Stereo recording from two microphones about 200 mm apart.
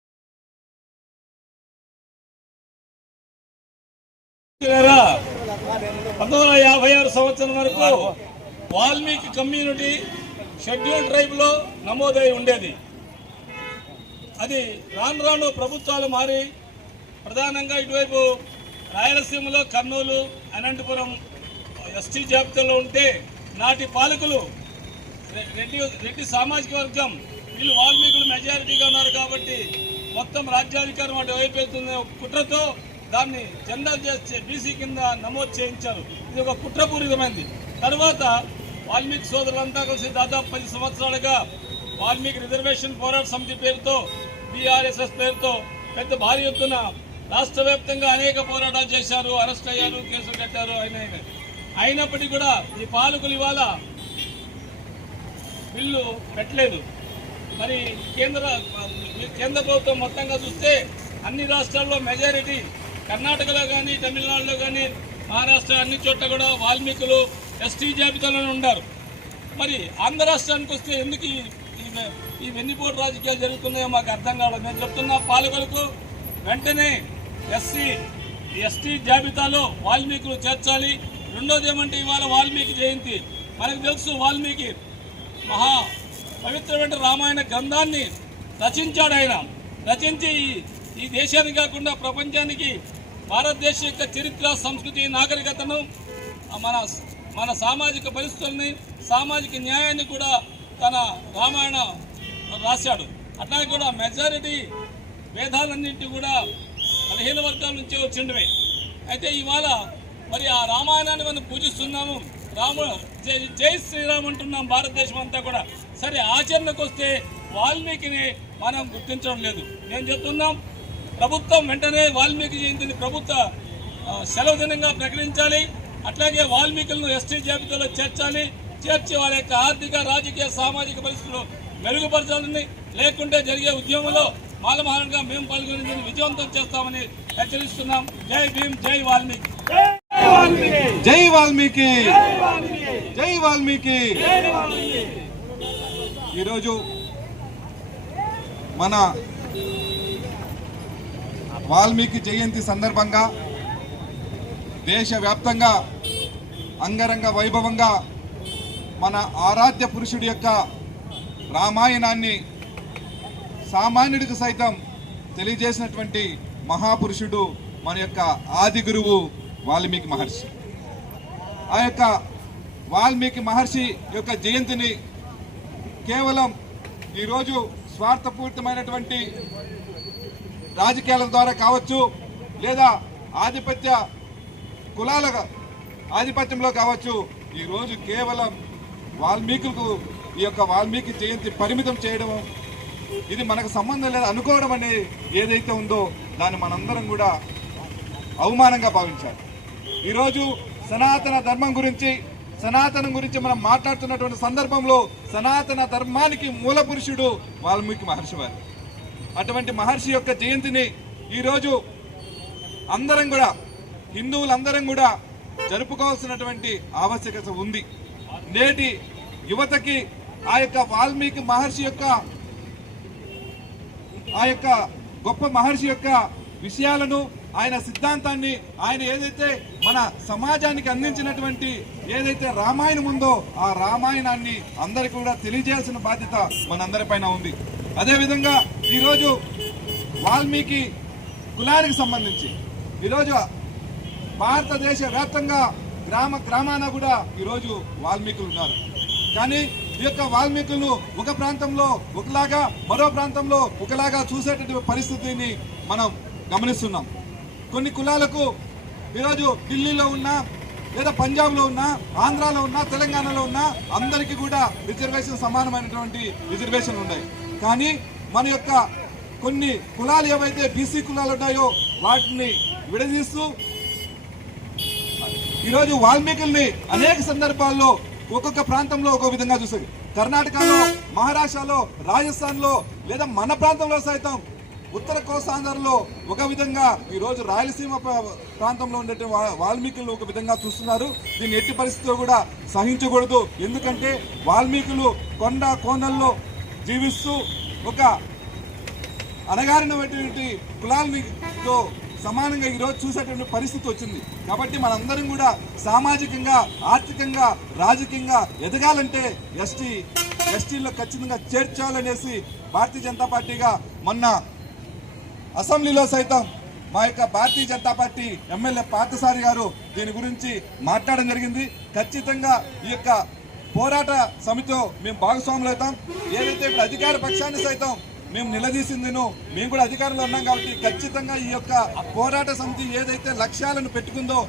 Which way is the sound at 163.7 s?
30° left (ahead or behind).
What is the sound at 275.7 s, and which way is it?
A man's voice, 30° left (ahead or behind).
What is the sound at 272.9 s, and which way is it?
A man's voice, 35° left (ahead or behind).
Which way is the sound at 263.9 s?
30° left (ahead or behind).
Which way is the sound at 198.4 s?
30° left (ahead or behind).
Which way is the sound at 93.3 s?
30° left (ahead or behind).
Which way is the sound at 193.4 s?
30° left (ahead or behind).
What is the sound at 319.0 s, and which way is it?
A man's voice, 15° left (ahead or behind).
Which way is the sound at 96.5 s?
25° left (ahead or behind).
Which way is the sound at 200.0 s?
30° left (ahead or behind).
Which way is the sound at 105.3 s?
30° left (ahead or behind).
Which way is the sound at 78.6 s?
25° left (ahead or behind).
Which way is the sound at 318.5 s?
30° left (ahead or behind).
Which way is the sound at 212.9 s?
30° left (ahead or behind).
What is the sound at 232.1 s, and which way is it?
A man's voice, 35° left (ahead or behind).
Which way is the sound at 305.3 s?
30° left (ahead or behind).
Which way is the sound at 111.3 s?
Centre (ahead or behind).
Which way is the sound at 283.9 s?
20° left (ahead or behind).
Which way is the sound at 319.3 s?
30° left (ahead or behind).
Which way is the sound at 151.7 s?
20° left (ahead or behind).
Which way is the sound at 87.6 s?
30° left (ahead or behind).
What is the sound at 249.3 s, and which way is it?
A man's voice, 25° left (ahead or behind).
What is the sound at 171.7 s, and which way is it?
A man's voice, 30° left (ahead or behind).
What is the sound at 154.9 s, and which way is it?
A man's voice, 30° left (ahead or behind).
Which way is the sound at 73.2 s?
30° left (ahead or behind).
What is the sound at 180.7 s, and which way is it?
A man's voice, 30° left (ahead or behind).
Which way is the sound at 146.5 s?
30° left (ahead or behind).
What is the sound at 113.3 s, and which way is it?
A man's voice, 25° left (ahead or behind).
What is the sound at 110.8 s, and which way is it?
A man's voice, 30° left (ahead or behind).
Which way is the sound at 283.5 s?
30° left (ahead or behind).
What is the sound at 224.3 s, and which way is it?
A man's voice, 30° left (ahead or behind).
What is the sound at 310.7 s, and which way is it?
A man's voice, 30° left (ahead or behind).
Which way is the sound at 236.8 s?
35° left (ahead or behind).